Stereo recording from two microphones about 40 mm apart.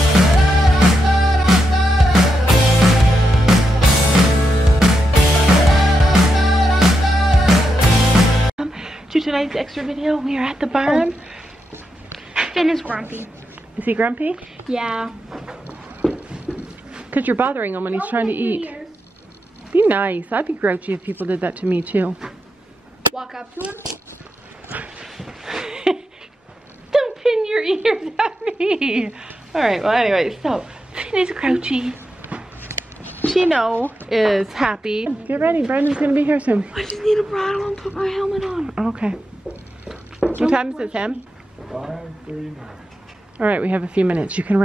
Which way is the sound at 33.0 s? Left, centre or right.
Left.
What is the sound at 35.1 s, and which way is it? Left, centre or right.
A woman's voice, right.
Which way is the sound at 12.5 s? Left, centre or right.
Centre.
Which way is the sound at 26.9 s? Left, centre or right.
Centre.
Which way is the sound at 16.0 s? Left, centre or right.
Right.